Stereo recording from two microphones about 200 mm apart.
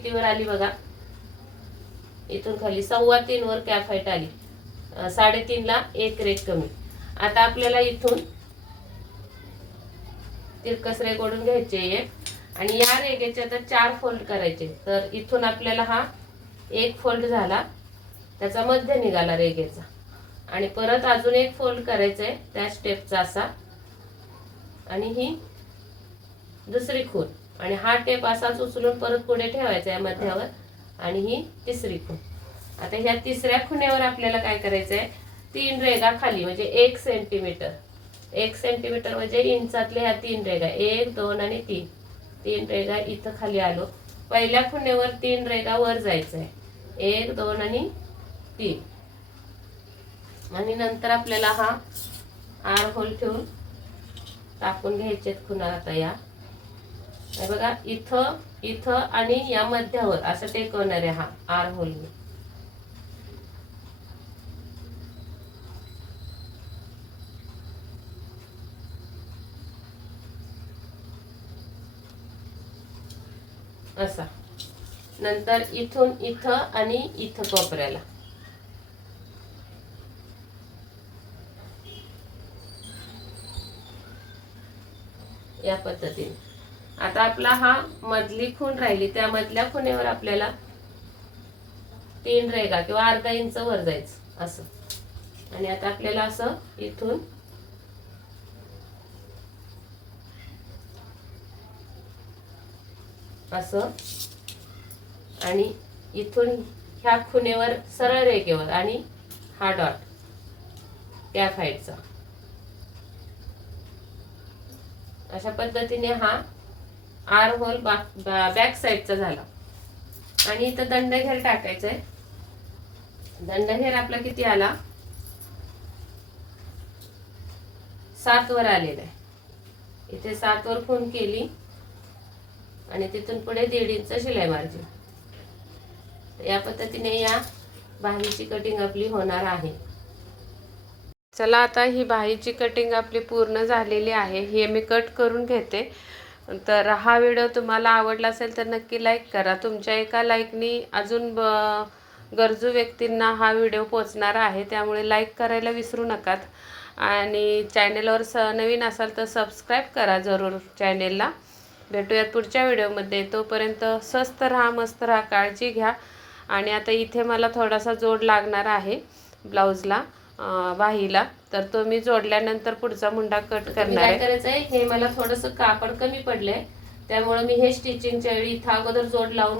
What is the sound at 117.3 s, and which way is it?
A woman's voice, 15° right (ahead or behind).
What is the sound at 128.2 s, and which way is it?
A woman's voice, 15° right (ahead or behind).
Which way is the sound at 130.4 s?
10° right (ahead or behind).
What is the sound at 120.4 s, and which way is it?
A woman's voice, 10° right (ahead or behind).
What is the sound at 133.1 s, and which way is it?
A woman's voice, 15° right (ahead or behind).